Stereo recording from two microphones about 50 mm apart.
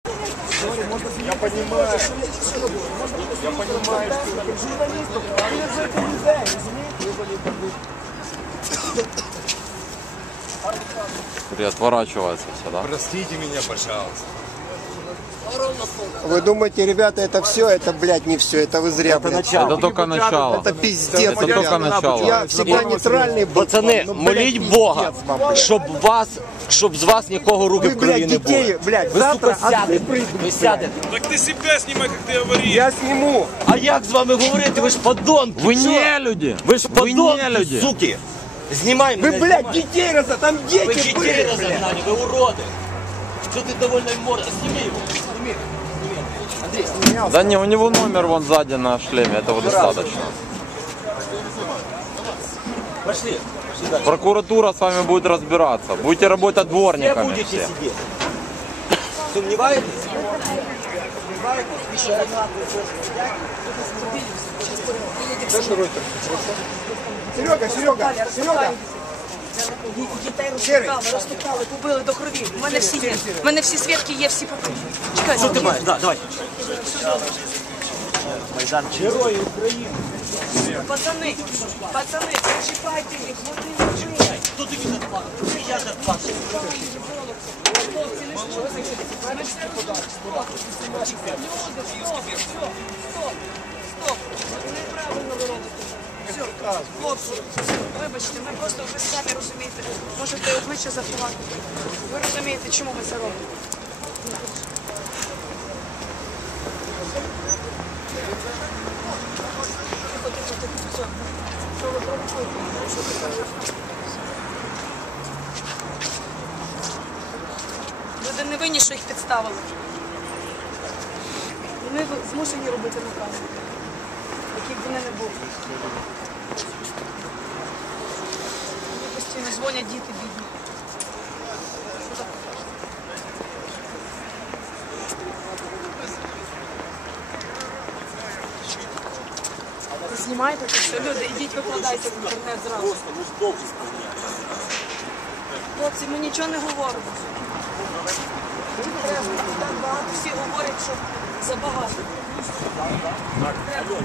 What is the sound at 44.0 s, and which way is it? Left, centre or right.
Speech, left.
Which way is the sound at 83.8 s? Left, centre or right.
Left.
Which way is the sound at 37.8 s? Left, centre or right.
Left.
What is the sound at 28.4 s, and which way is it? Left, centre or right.
Speech, right.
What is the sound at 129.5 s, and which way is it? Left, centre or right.
Vehicle, centre.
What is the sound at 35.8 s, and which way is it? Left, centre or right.
Speech, centre.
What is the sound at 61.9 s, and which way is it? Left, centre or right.
Speech, right.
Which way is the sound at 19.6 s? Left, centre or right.
Right.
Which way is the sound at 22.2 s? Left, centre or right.
Right.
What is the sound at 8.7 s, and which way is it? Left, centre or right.
Vehicle, centre.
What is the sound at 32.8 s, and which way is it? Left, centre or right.
Speech, right.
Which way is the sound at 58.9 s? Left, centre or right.
Centre.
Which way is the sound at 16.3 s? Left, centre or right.
Right.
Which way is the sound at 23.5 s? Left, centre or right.
Left.